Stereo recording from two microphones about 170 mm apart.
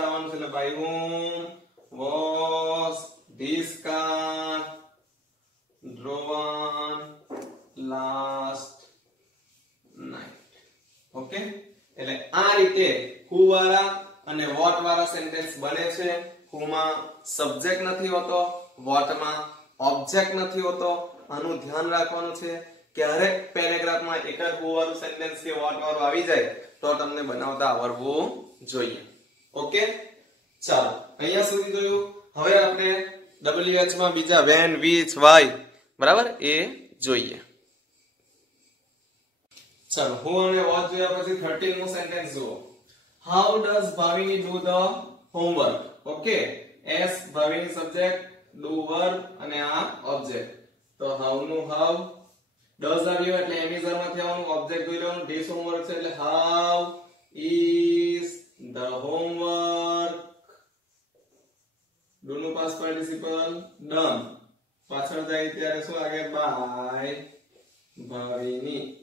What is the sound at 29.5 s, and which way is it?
A man's voice, 35° right (ahead or behind).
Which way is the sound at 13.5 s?
45° right (ahead or behind).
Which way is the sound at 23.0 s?
15° left (ahead or behind).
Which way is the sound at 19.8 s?
20° left (ahead or behind).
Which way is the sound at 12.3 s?
25° right (ahead or behind).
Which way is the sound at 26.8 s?
20° left (ahead or behind).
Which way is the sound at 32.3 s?
60° right (ahead or behind).